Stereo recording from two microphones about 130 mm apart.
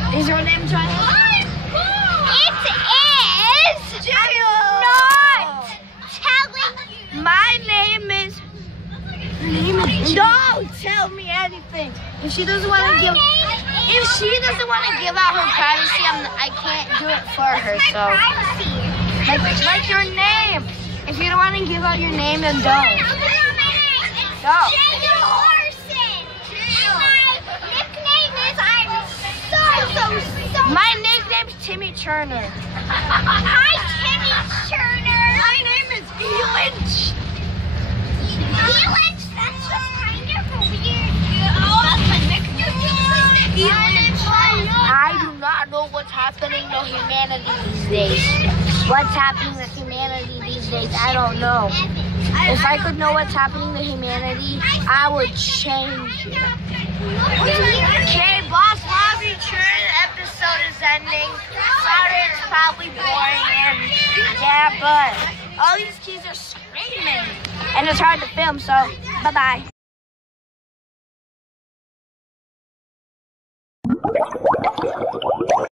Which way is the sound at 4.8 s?
15° right (ahead or behind).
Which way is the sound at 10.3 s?
65° left (ahead or behind).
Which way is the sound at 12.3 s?
35° left (ahead or behind).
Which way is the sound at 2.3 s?
Centre (ahead or behind).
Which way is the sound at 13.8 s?
25° left (ahead or behind).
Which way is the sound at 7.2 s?
10° right (ahead or behind).